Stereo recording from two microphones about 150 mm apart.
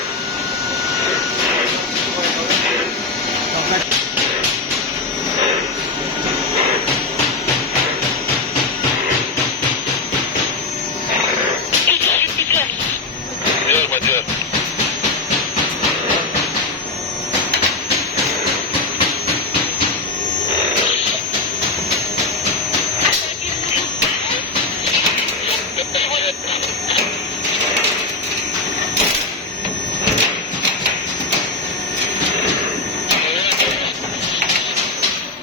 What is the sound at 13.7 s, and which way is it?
Vehicle, 15° left (ahead or behind).